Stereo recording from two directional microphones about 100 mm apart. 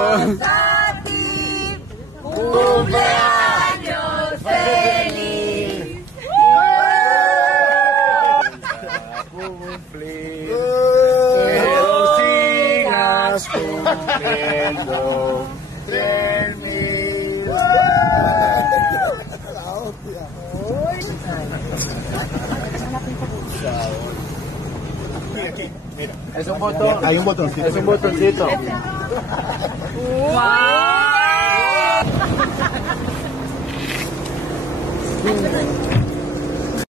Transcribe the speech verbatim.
Tati, cumpleaños feliz. Cumplir, pero sigas cumpliendo tres mil. La hostia. Aquí, mira, es un botón. Hay un botoncito. Es un botoncito. ¡Wow!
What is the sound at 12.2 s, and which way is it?
Music, 30° left (ahead or behind).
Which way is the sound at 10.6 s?
30° left (ahead or behind).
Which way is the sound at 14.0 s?
25° left (ahead or behind).